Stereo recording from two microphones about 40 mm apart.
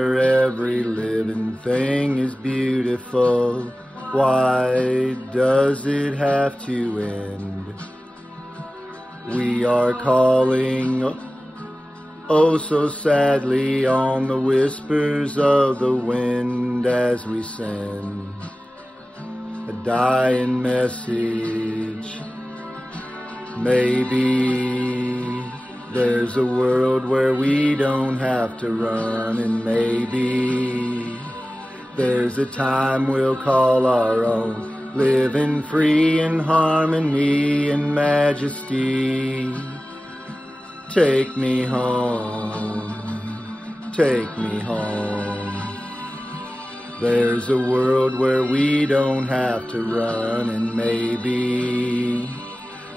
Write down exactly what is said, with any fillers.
Every living thing is beautiful. Why does it have to end? We are calling, oh so sadly, on the whispers of the wind as we send a dying message. Maybe there's a world where we don't have to run, and maybe there's a time we'll call our own, living free in harmony and majesty. Take me home, take me home. There's a world where we don't have to run, and maybe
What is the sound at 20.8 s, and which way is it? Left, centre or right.
Music, left.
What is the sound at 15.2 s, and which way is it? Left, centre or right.
Mantra, left.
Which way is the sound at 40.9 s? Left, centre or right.
Left.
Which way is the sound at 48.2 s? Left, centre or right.
Left.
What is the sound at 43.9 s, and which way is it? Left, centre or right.
Speech, left.